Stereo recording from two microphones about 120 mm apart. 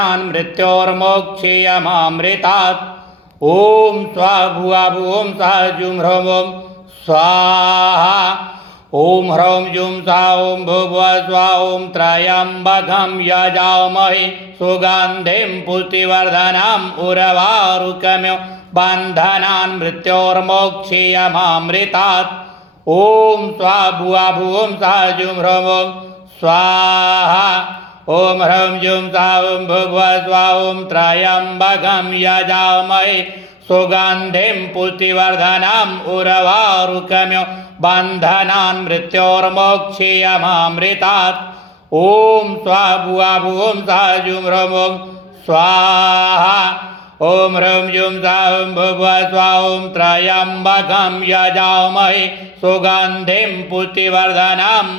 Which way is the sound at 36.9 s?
65° right (ahead or behind).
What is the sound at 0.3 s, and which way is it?
Mantra, 55° right (ahead or behind).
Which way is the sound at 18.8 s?
55° right (ahead or behind).